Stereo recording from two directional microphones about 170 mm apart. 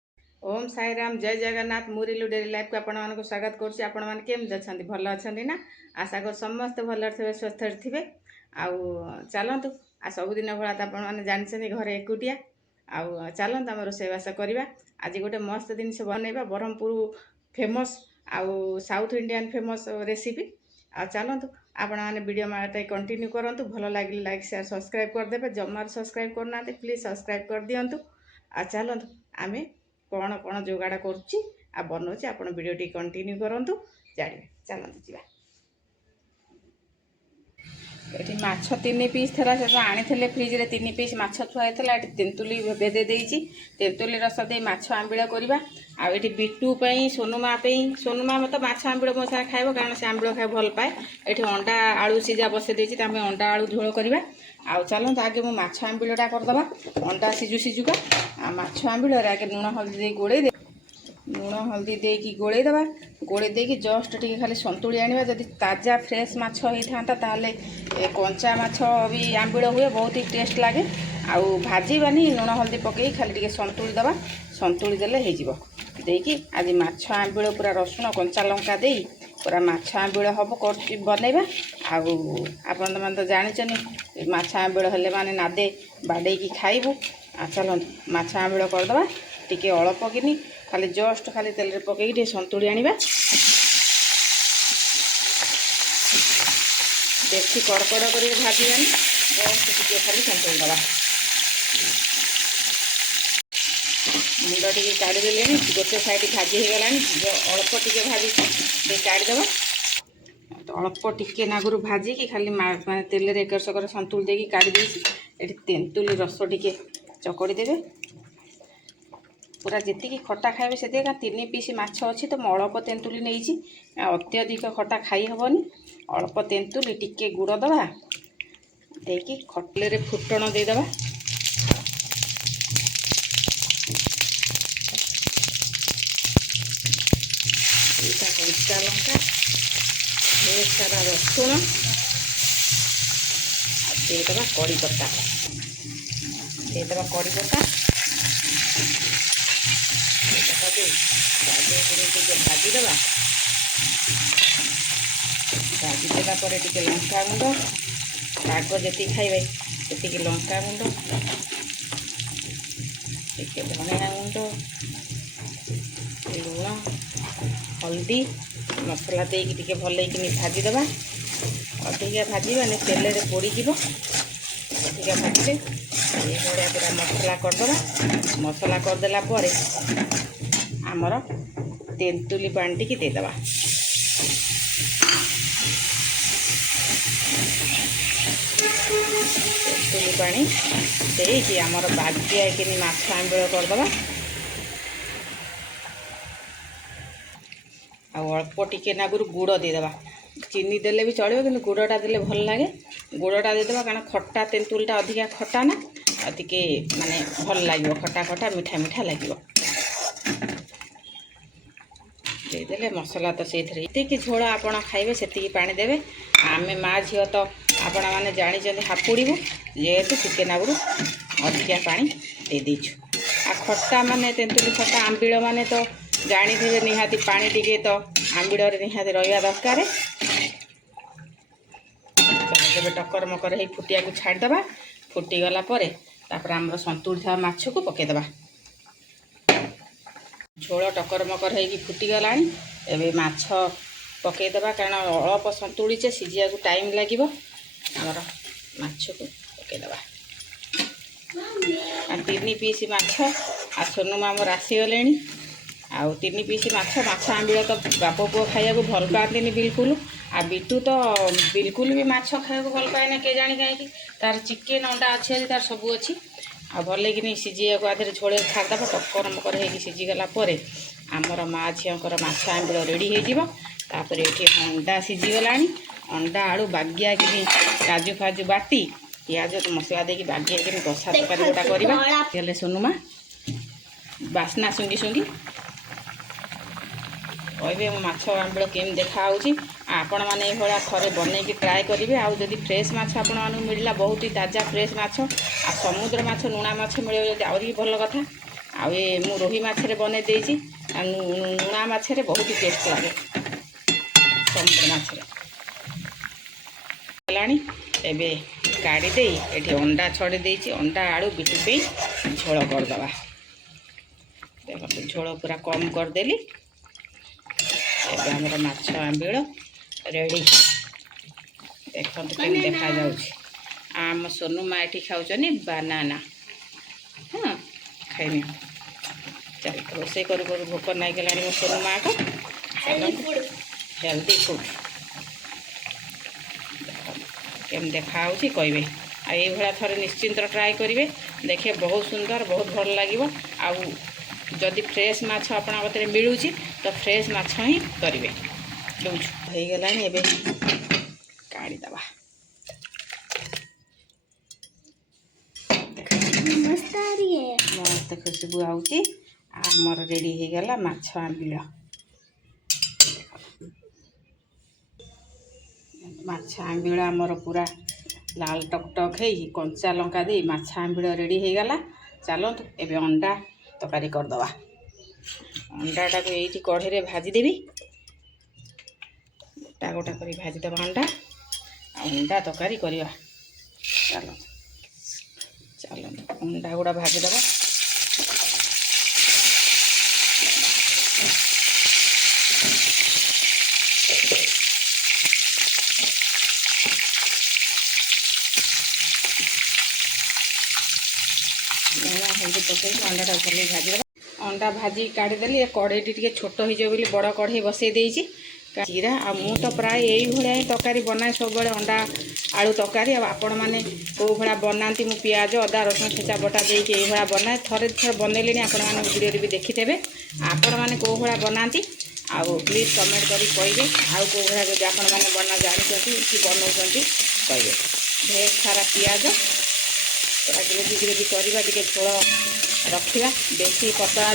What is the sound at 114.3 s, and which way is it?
Dishes, 5° left (ahead or behind).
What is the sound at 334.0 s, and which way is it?
Speech, 5° right (ahead or behind).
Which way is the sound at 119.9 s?
5° left (ahead or behind).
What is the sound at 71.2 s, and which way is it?
Speech, 5° left (ahead or behind).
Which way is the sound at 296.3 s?
5° left (ahead or behind).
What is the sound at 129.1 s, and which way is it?
Speech, 5° left (ahead or behind).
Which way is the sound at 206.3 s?
10° left (ahead or behind).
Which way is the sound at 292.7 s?
5° left (ahead or behind).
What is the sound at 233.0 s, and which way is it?
Speech, 5° left (ahead or behind).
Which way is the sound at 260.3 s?
Centre (ahead or behind).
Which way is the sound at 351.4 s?
5° left (ahead or behind).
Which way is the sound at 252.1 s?
5° left (ahead or behind).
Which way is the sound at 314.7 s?
Centre (ahead or behind).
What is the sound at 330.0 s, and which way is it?
Speech, centre (ahead or behind).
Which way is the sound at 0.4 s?
10° left (ahead or behind).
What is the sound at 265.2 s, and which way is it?
Speech, 10° left (ahead or behind).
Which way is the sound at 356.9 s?
55° right (ahead or behind).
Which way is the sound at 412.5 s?
5° left (ahead or behind).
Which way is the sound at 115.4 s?
10° left (ahead or behind).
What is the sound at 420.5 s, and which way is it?
Speech, centre (ahead or behind).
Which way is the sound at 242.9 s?
5° left (ahead or behind).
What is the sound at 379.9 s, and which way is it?
Speech, 5° left (ahead or behind).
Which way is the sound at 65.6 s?
10° left (ahead or behind).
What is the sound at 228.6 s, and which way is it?
Speech, 10° left (ahead or behind).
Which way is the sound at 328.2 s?
10° left (ahead or behind).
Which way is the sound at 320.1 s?
5° right (ahead or behind).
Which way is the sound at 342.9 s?
Centre (ahead or behind).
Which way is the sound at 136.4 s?
15° left (ahead or behind).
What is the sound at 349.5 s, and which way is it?
Speech, 10° left (ahead or behind).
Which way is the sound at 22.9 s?
10° left (ahead or behind).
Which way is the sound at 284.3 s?
10° left (ahead or behind).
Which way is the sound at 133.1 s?
5° left (ahead or behind).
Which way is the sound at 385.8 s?
Centre (ahead or behind).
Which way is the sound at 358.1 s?
10° left (ahead or behind).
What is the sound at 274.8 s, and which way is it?
Speech, 5° left (ahead or behind).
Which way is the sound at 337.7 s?
Centre (ahead or behind).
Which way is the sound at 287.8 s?
5° left (ahead or behind).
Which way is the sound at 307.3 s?
Centre (ahead or behind).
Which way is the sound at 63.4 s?
20° left (ahead or behind).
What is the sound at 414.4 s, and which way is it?
Speech, 5° left (ahead or behind).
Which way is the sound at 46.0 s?
10° left (ahead or behind).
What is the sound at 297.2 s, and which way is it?
Cutlery, 5° left (ahead or behind).